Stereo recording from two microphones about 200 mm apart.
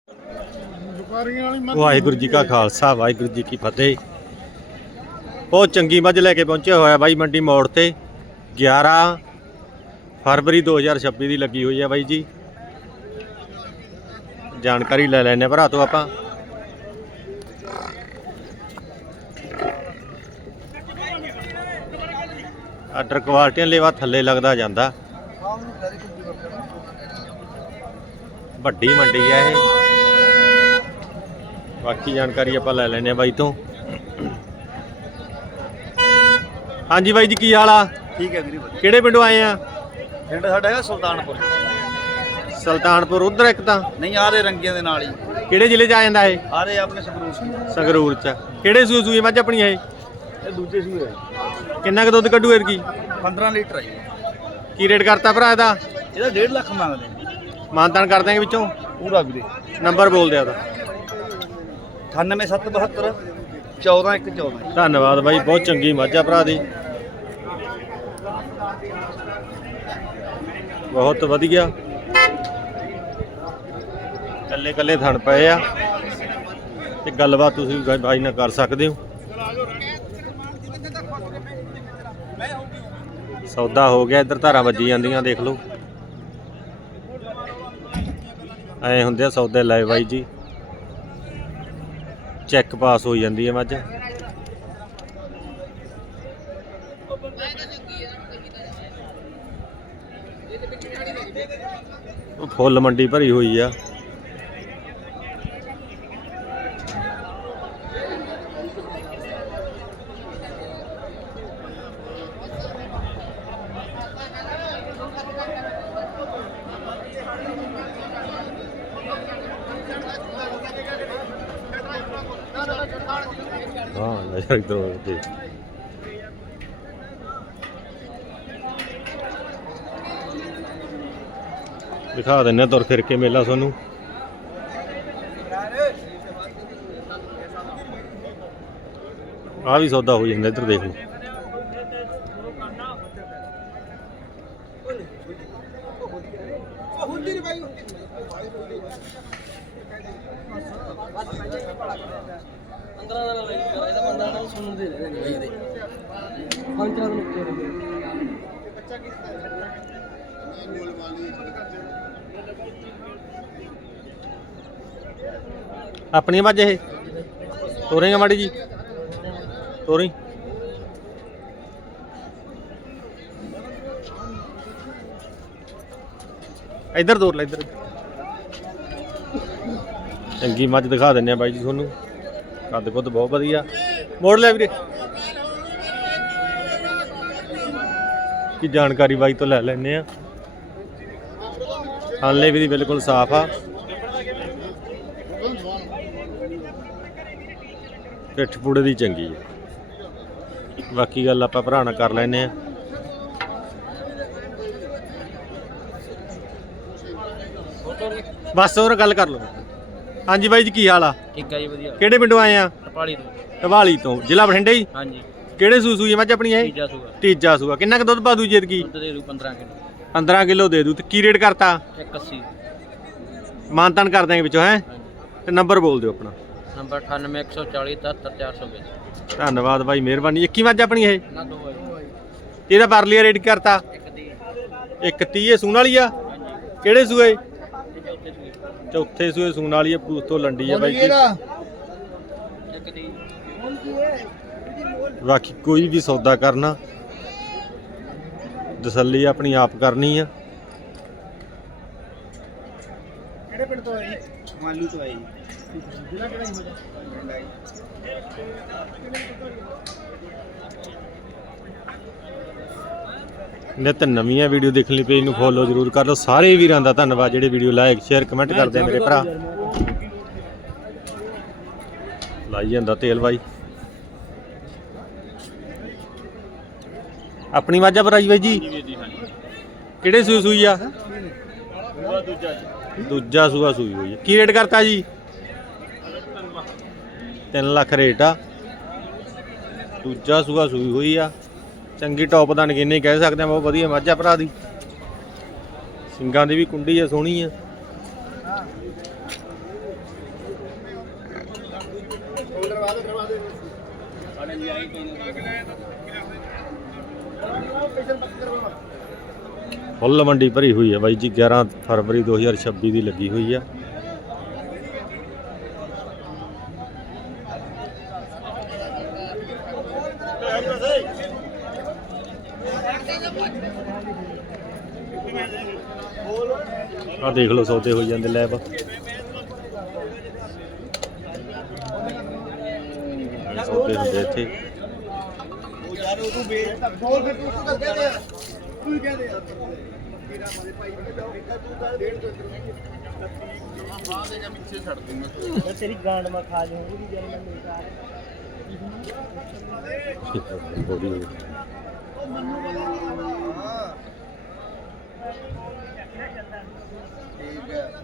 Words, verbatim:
ਵਾਹਿਗੁਰੂ ਜੀ ਕਾ ਖਾਲਸਾ ਵਾਹਿਗੁਰੂ ਜੀ ਕੀ ਫਤਿਹ। ਬਹੁਤ ਚੰਗੀ ਮੱਝ ਲੈ ਕੇ ਪਹੁੰਚਿਆ ਹੋਇਆ ਬਾਈ ਮੰਡੀ ਮੋੜ ਤੇ। ਗਿਆਰਾਂ ਫਰਵਰੀ ਦੋ ਹਜ਼ਾਰ ਛੱਬੀ ਦੀ ਲੱਗੀ ਹੋਈ ਹੈ ਬਾਈ ਜੀ। ਜਾਣਕਾਰੀ ਲੈ ਲੈਣੇ ਭਰਾ ਤੋਂ ਆਪਾਂ। ਆਰਡਰ ਕੁਆਲਟੀਆਂ ਲੇਵਾ ਥੱਲੇ ਲੱਗਦਾ ਜਾਂਦਾ। ਵੱਡੀ ਮੰਡੀ ਹੈ ਇਹ। ਬਾਕੀ ਜਾਣਕਾਰੀ ਆਪਾਂ ਲੈ ਲੈਣੇ ਬਾਈ ਤੋਂ। ਹਾਂਜੀ ਬਾਈ ਜੀ ਕੀ ਹਾਲ ਆ? ਠੀਕ ਹੈ ਵੀਰੇ। ਕਿਹੜੇ ਪਿੰਡੋਂ ਆਏ ਆ? ਪਿੰਡ ਸਾਡਾ ਹੈਗਾ ਸੁਲਤਾਨਪੁਰ। ਸੁਲਤਾਨਪੁਰ ਉਧਰ ਇੱਕ ਤਾਂ ਨਹੀਂ ਆ ਰਹੇ ਰੰਗੀਆਂ ਦੇ ਨਾਲ ਹੀ। ਕਿਹੜੇ ਜ਼ਿਲ੍ਹੇ 'ਚ ਆ ਜਾਂਦਾ ਇਹ? ਆ ਰਹੇ ਆਪਣੇ ਸੰਗਰੂਰ। ਸੰਗਰੂਰ 'ਚ ਕਿਹੜੇ ਸੂਏ ਸੂਏ ਮੱਝ ਆਪਣੀ ਇਹ? ਇਹ ਦੂਜੇ ਸੂਏ। ਕਿੰਨਾ ਕੁ ਦੁੱਧ ਕੱਢੂ ਐਤਕੀ? ਪੰਦਰਾਂ ਲੀਟਰ ਹੈ। ਕੀ ਰੇਟ ਕਰਤਾ ਭਰਾ ਇਹਦਾ? ਇਹਦਾ ਡੇਢ ਲੱਖ ਮੰਗਦੇ ਆ। ਮਾਨਤਾਨ ਕਰ ਦਾਂਗੇ ਵਿੱਚੋਂ ਪੂਰਾ ਵੀਰੇ। ਨੰਬਰ ਬੋਲ ਦਿਆ ਉਹਦਾ। ਅਠਾਨਵੇਂ ਸੱਤ ਬਹੱਤਰ ਚੌਦਾਂ ਇੱਕ ਚੌਦਾਂ। ਧੰਨਵਾਦ ਬਾਈ, ਬਹੁਤ ਚੰਗੀ ਮੱਝ ਆ ਭਰਾ ਦੀ। ਬਹੁਤ ਵਧੀਆ ਕੱਲੇ ਕੱਲੇ ਥਣ ਪਏ ਆ ਤੇ ਗੱਲਬਾਤ ਤੁਸੀਂ ਬਾਈ ਨਾਲ ਕਰ ਸਕਦੇ ਹੋ। ਸੌਦਾ ਹੋ ਗਿਆ। ਇੱਧਰ ਧਾਰਾਂ ਵੱਜੀ ਜਾਂਦੀਆਂ ਦੇਖ ਲਓ। ਐ ਹੁੰਦੇ ਆ ਸੌਦੇ ਲਾਏ ਬਾਈ ਜੀ। ਚੈੱਕ ਪਾਸ ਹੋ ਜਾਂਦੀ ਹੈ ਮੱਝ। ਫੁੱਲ ਮੰਡੀ ਭਰੀ ਹੋਈ ਆ। ਹਾਂ ਯਾਰ ਇਧਰ ਦੇ ਦਿਖਾ ਦਿੰਨੇ ਤੁਰ ਫਿਰ ਕੇ ਮੇਲਾ ਤੁਹਾਨੂੰ। ਆ ਵੀ ਸੌਦਾ ਹੋ ਜਾਂਦਾ ਇੱਧਰ ਦੇਖ ਲਓ। अपनी मझ ये तोरेंगे माड़ी जी तोरी। इधर तोर ला इधर। चंगी मझ दिखा देने बाई जी थोनू। कद कुद बहुत वधिया। मोड़ लिया वीरे की जानकारी बाई तो लै लैने आ। हाले भी बिल्कुल साफ आ। ਪਿੱਠ ਪੂੜੇ ਦੀ ਚੰਗੀ ਹੈ। ਬਾਕੀ ਗੱਲ ਆਪਾਂ ਭਰਾ ਨਾਲ ਕਰ ਲੈਂਦੇ ਹਾਂ। ਬਸ ਹੋਰ ਗੱਲ ਕਰ ਲਓ। ਹਾਂਜੀ ਬਾਈ ਜੀ ਕੀ ਹਾਲ ਆ? ਠੀਕ ਆ ਜੀ ਵਧੀਆ। ਕਿਹੜੇ ਪਿੰਡੋਂ ਆਏ ਆ? ਟਪਾਲੀ ਤੋਂ। ਟਪਾਲੀ ਤੋਂ ਜ਼ਿਲ੍ਹਾ ਬਠਿੰਡਾ ਜੀ? ਹਾਂਜੀ। ਕਿਹੜੇ ਸੂ ਸੂਈ ਮੱਝ ਆਪਣੀ ਇਹ? ਤੀਜਾ ਸੂਆ। ਤੀਜਾ ਸੂਆ। ਕਿੰਨਾ ਕੁ ਦੁੱਧ ਪਾ ਦੂ ਜੀ ਐਤਕੀ? ਦੁੱਧ ਦੇ ਦੂ ਪੰਦਰਾਂ ਕਿਲੋ। ਪੰਦਰਾਂ ਕਿਲੋ ਦੇ ਦੂ। ਤੇ ਕੀ ਰੇਟ ਕਰਤਾ? ਇੱਕ ਅੱਸੀ। ਮਾਨਤਾਨ ਕਰ ਦਾਂਗੇ ਵਿੱਚੋਂ ਹੈ। ਤੇ ਨੰਬਰ ਬੋਲ ਦਿਓ ਆਪਣਾ। ਨੰਬਰ ਅਠਾਨਵੇਂ ਇੱਕ ਸੌ ਚਾਲੀ ਤਹੱਤਰ ਚਾਰ ਸੌ ਵੀਹ। ਧੰਨਵਾਦ ਬਾਈ ਮਿਹਰਬਾਨੀ। ਇੱਕੀ ਮੱਝ ਆਪਣੀ ਇਹ? ਨਾ ਦੋ ਹੈ। ਇਹਦਾ ਪਰਲੀਆ ਰੇਟ ਕਰਤਾ? ਇੱਕ ਤੀਹ। ਇੱਕ ਤੀਹ ਸੂਣ ਵਾਲੀ ਆ? ਕਿਹੜੇ ਸੂਏ? ਚੌਥੇ ਸੂਏ ਸੂਣ ਵਾਲੀ ਆ। ਪੂਸ ਤੋਂ ਲੰਡੀ ਆ ਬਾਈ ਜੀ। ਬਾਕੀ ਕੋਈ ਵੀ ਸੌਦਾ ਕਰਨਾ ਤਸੱਲੀ ਆਪਣੀ ਆਪ ਕਰਨੀ ਆ। ਕਿਹੜੇ ਪਿੰਡ ਤੋਂ ਆਏ? ਮਾਲੂ ਤੋਂ ਆਏ ਜੀ। ਜ਼ਿਲ੍ਹਾ ਕਿਹੜਾ ਜੀ? ਨਿਤ ਨਵੀਆਂ ਵੀਡੀਓ ਦੇਖਣ ਲਈ ਪੇਜ ਨੂੰ ਫੋਲੋ ਜ਼ਰੂਰ ਕਰ ਲਓ। ਸਾਰੇ ਵੀਰਾਂ ਦਾ ਧੰਨਵਾਦ ਜਿਹੜੇ ਵੀਡੀਓ ਲਾਈਕ ਸ਼ੇਅਰ ਕਮੈਂਟ ਕਰਦੇ ਆ ਮੇਰੇ ਭਰਾ। ਲਾਈ ਜਾਂਦਾ ਤੇਲ ਬਾਈ। ਆਪਣੀ ਵਾਜਾ ਭਰਾ ਜੀ ਬਾਈ ਜੀ? ਕਿਹੜੇ ਸੂਈ ਸੂਈ ਆ? ਦੂਜਾ ਸੂਆ ਸੂਈ ਹੋਈ। ਕੀ ਰੇਟ ਕਰਤਾ ਜੀ? ਤਿੰਨ ਲੱਖ ਰੇਟ ਆ। ਦੂਜਾ ਸੂਆ ਸੂਈ ਹੋਈ ਆ। ਚੰਗੀ ਟੌਪ ਦਾ ਨਗੀਨੇ ਕਹਿ ਸਕਦੇ ਆ। ਬਹੁਤ ਵਧੀਆ ਮੱਝ ਆ ਭਰਾ ਦੀ। ਸਿੰਘਾਂ ਦੀ ਵੀ ਕੁੰਡੀ ਆ ਸੋਹਣੀ ਆ। ਫੁੱਲ ਮੰਡੀ ਭਰੀ ਹੋਈ ਆ ਬਾਈ ਜੀ। ਗਿਆਰਾਂ ਫਰਵਰੀ ਦੋ ਹਜ਼ਾਰ ਛੱਬੀ ਦੀ ਲੱਗੀ ਹੋਈ ਆ। ਆ ਦੇਖ ਲਓ ਸੌਦੇ ਹੋ ਜਾਂਦੇ ਲੈਬ। ਸੌਦੇ ਹੁੰਦੇ ਇੱਥੇ। ਤੇਰੀ ਗਾਂਡ ਮਾ ਖਾ ਜਾਊਂਗੀ ਜਦ ਮੈਂ ਮਿਲਦਾ ਠੀਕ ਹੈ।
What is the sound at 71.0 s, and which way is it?
A man's voice, 10° left (ahead or behind).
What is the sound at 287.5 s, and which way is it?
Speech, 15° left (ahead or behind).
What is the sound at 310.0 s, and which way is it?
Speech, 25° left (ahead or behind).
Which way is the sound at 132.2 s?
25° left (ahead or behind).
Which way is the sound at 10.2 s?
5° left (ahead or behind).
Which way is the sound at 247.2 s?
20° right (ahead or behind).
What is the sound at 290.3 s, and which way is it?
Speech, centre (ahead or behind).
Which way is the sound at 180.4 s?
20° left (ahead or behind).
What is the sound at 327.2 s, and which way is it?
Speech, 20° left (ahead or behind).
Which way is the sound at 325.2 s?
55° right (ahead or behind).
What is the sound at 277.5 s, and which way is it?
A man's voice, 5° left (ahead or behind).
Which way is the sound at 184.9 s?
65° right (ahead or behind).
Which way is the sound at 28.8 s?
30° right (ahead or behind).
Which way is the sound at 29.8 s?
40° right (ahead or behind).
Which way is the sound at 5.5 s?
5° left (ahead or behind).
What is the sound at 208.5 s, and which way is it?
A man's voice, 5° left (ahead or behind).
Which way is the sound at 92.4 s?
5° left (ahead or behind).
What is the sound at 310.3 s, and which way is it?
Speech, 20° left (ahead or behind).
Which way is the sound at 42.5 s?
5° left (ahead or behind).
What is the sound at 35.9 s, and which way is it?
Toot, 30° right (ahead or behind).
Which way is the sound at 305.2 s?
60° right (ahead or behind).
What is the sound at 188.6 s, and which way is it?
Speech, centre (ahead or behind).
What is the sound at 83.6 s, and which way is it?
A man's voice, 10° left (ahead or behind).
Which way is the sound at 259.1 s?
50° right (ahead or behind).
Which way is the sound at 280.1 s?
5° left (ahead or behind).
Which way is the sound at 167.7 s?
60° left (ahead or behind).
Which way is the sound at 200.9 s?
10° left (ahead or behind).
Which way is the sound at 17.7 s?
20° left (ahead or behind).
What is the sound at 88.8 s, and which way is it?
A man's voice, 10° left (ahead or behind).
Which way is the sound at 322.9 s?
55° right (ahead or behind).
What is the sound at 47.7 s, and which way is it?
A man's voice, 10° left (ahead or behind).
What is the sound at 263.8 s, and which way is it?
A man's voice, 20° left (ahead or behind).